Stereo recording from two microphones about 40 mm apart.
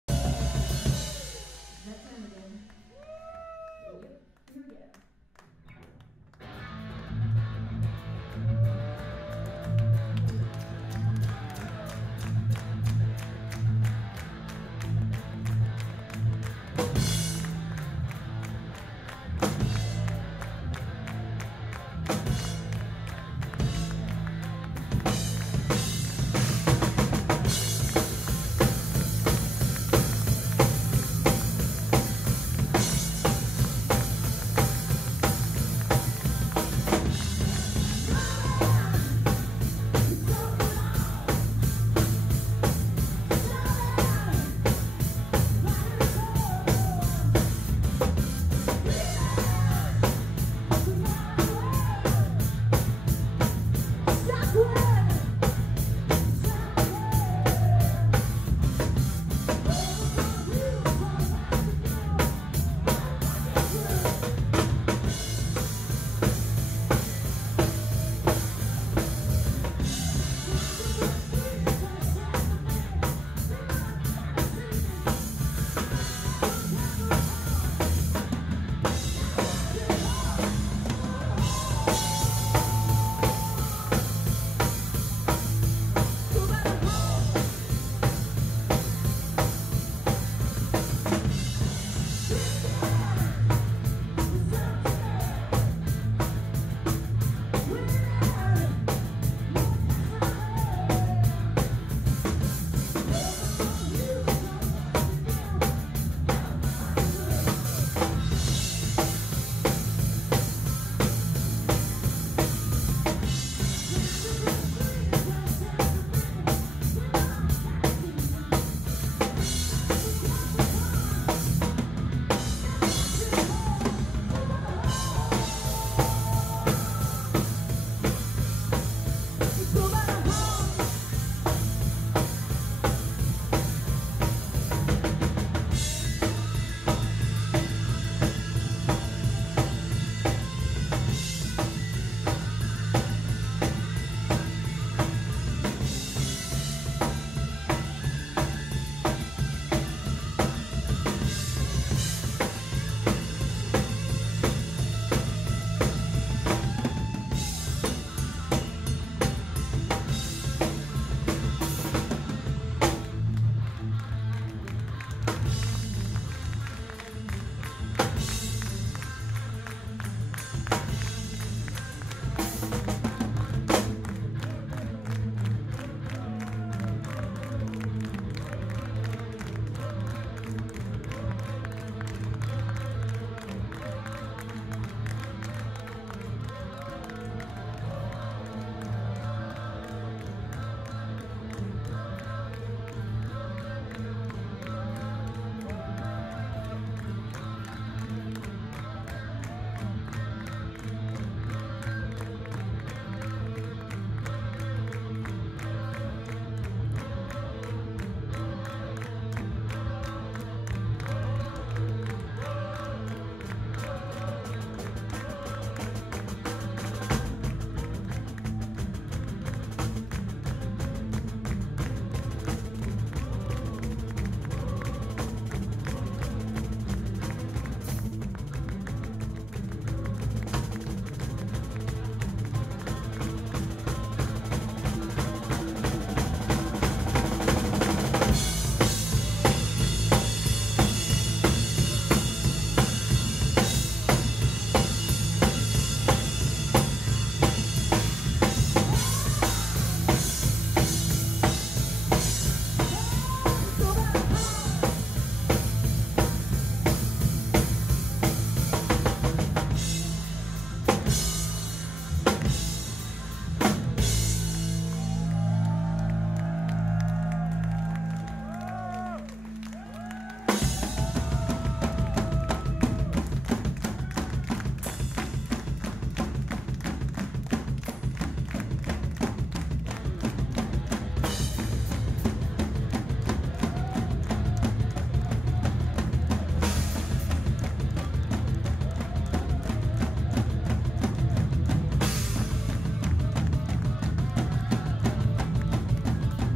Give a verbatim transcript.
That time again. Yep, here we go.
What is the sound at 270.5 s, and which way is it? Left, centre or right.
Music, right.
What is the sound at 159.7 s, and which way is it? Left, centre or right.
Drum kit, centre.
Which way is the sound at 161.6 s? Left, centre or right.
Centre.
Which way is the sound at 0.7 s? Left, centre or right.
Centre.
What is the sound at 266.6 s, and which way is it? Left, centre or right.
Music, right.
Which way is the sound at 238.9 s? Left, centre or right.
Centre.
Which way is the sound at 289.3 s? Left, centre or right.
Centre.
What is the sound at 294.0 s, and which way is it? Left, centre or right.
Music, right.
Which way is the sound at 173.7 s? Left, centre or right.
Right.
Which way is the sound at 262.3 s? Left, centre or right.
Right.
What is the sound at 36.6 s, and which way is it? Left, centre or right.
Music, centre.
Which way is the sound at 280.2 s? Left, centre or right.
Right.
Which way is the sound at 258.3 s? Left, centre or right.
Centre.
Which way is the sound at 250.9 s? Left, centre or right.
Centre.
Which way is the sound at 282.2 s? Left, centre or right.
Centre.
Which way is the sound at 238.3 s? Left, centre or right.
Centre.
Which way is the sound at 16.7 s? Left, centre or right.
Right.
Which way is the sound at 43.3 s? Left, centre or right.
Centre.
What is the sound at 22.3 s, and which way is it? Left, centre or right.
Music, centre.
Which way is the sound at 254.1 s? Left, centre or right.
Right.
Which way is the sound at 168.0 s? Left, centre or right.
Right.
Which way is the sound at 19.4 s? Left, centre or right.
Right.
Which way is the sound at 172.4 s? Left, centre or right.
Centre.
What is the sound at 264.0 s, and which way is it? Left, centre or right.
Music, centre.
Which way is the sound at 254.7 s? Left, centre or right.
Right.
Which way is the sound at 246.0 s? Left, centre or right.
Centre.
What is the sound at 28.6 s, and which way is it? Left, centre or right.
Music, right.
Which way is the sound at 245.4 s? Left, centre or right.
Centre.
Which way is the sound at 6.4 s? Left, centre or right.
Centre.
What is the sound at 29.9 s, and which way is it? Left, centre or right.
Music, centre.